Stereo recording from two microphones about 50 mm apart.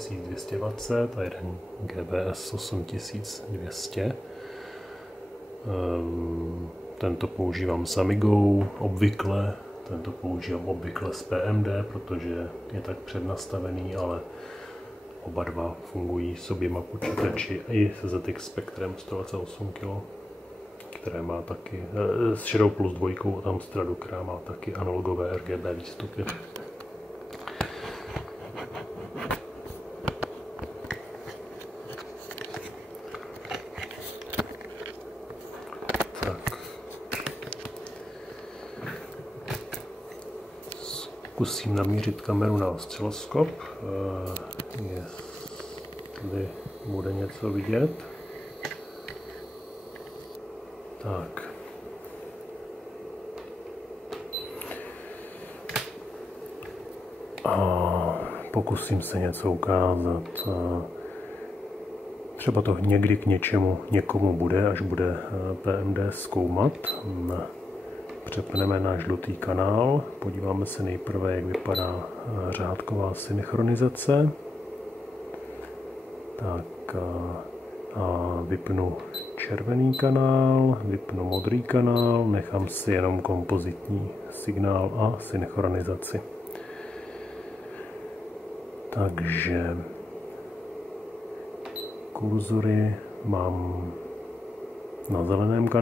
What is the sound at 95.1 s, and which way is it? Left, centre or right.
Speech, left.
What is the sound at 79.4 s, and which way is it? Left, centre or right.
Speech, left.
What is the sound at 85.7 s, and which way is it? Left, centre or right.
Speech, left.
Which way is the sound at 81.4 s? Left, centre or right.
Left.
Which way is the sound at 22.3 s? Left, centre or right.
Left.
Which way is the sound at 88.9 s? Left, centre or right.
Left.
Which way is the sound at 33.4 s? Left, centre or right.
Centre.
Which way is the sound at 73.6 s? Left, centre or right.
Left.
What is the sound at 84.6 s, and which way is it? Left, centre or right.
Speech, centre.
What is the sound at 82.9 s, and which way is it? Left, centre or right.
Speech, left.